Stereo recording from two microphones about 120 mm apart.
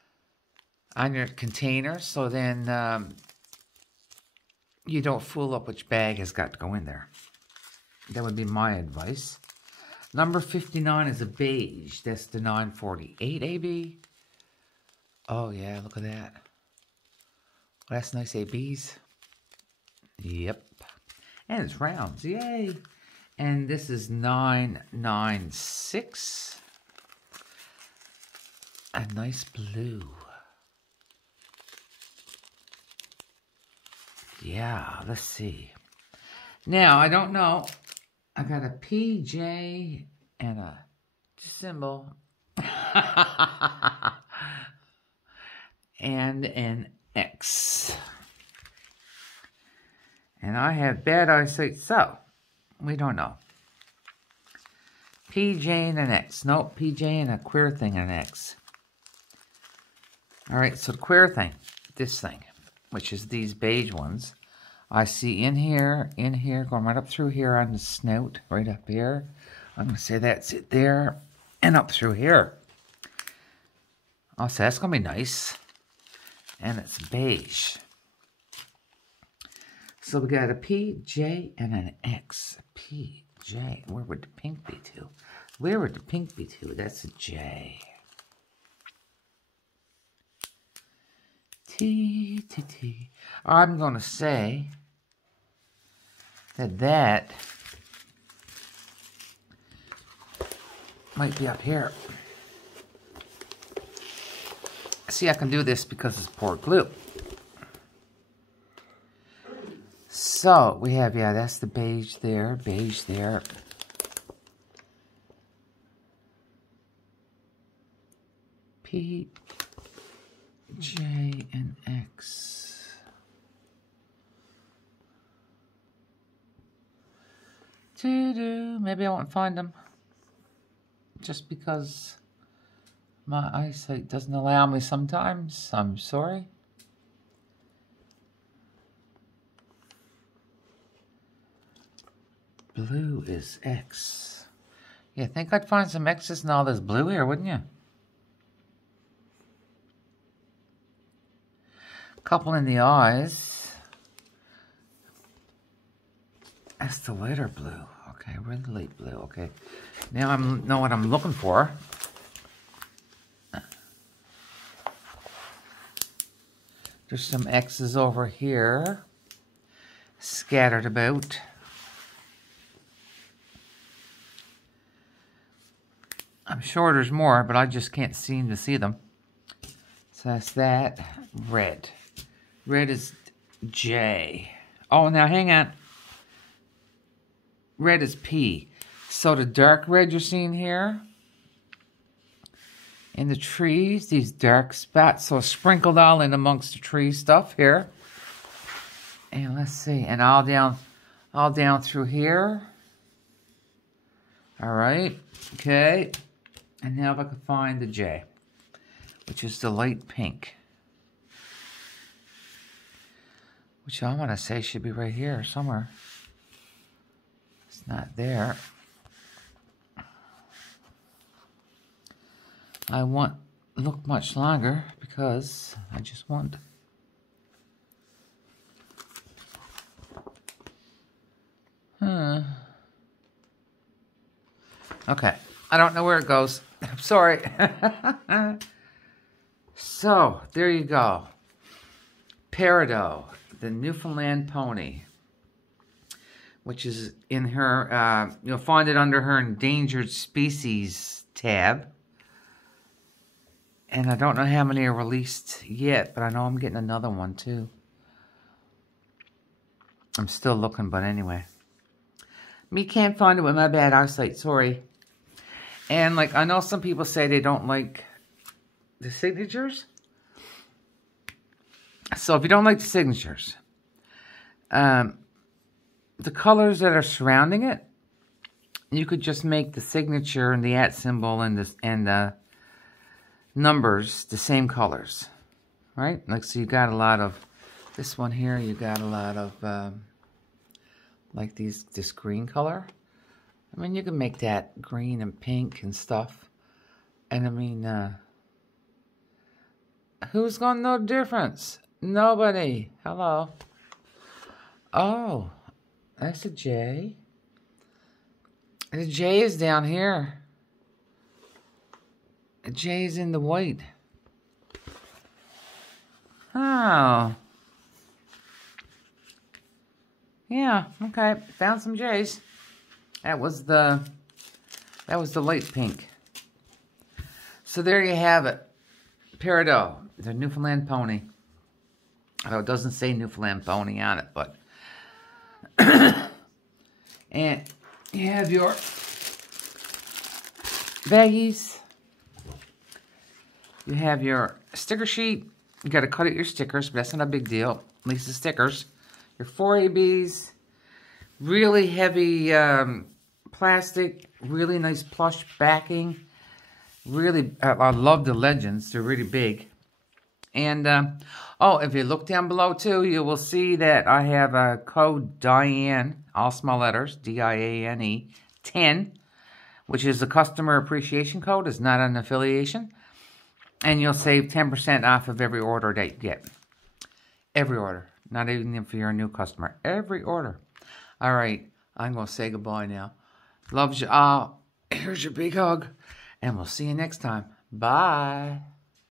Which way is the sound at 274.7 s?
15° left (ahead or behind).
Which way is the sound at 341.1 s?
35° left (ahead or behind).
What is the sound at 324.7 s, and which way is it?
Crumpling, centre (ahead or behind).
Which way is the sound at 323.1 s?
15° left (ahead or behind).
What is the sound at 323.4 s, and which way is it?
Speech, 30° left (ahead or behind).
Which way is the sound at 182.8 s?
80° left.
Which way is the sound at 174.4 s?
10° right (ahead or behind).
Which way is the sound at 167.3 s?
45° right (ahead or behind).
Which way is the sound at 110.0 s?
25° left (ahead or behind).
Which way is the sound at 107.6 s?
10° left (ahead or behind).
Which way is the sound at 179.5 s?
40° left (ahead or behind).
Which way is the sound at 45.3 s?
15° left (ahead or behind).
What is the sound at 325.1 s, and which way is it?
Speech, 5° left (ahead or behind).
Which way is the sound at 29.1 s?
10° right (ahead or behind).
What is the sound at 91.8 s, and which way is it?
Lullaby, 90° left.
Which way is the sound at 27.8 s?
25° right (ahead or behind).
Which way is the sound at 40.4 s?
90° left.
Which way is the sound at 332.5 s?
10° right (ahead or behind).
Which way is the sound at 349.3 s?
35° left (ahead or behind).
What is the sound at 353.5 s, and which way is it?
Speech, 20° left (ahead or behind).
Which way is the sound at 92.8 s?
80° left.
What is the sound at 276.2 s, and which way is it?
Speech, 15° left (ahead or behind).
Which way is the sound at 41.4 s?
15° left (ahead or behind).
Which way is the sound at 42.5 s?
50° left (ahead or behind).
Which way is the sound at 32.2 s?
45° right (ahead or behind).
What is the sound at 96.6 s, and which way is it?
Speech, 20° right (ahead or behind).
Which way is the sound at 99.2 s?
90° left.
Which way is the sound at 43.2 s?
40° left (ahead or behind).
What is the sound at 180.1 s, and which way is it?
Speech, 60° left (ahead or behind).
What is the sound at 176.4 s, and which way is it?
Speech, 10° right (ahead or behind).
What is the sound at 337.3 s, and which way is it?
Speech, 60° left (ahead or behind).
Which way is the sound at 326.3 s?
65° left (ahead or behind).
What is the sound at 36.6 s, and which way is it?
Speech, 50° left (ahead or behind).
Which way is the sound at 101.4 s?
35° left (ahead or behind).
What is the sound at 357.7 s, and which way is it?
Speech, 5° left (ahead or behind).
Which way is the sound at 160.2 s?
5° left (ahead or behind).